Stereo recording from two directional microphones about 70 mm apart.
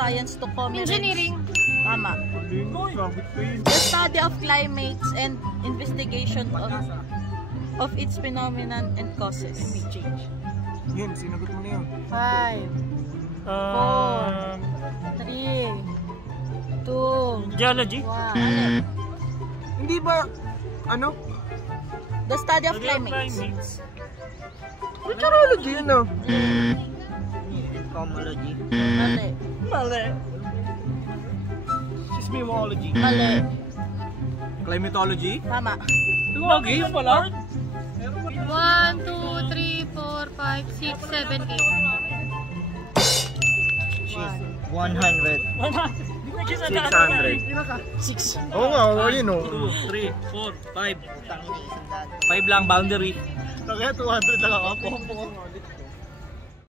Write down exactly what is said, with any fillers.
Science to commerce. Engineering. Tama. The study of climates and investigation of of its phenomenon and causes. Climate change. Yun, sinagot mo na yun. Five. Four. Three. Two. Geology? One. Hindi ba, ano? The study of climates. Meteorology yun, no? Entomology. Mali. Mali. Seismology. Mali. Climatology? Tama. Lagi yun pala. one, two, three, four, five, six, seven, eight. one hundred. six hundred. six. Oo nga, oo yun o. two, three, four, five. five lang, boundary. Kaya two hundred lang ako.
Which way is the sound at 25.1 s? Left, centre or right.
Left.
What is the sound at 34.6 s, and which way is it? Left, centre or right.
Speech, left.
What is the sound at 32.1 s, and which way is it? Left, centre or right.
Speech, left.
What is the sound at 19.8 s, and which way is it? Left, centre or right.
A man's voice, left.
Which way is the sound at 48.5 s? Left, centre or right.
Centre.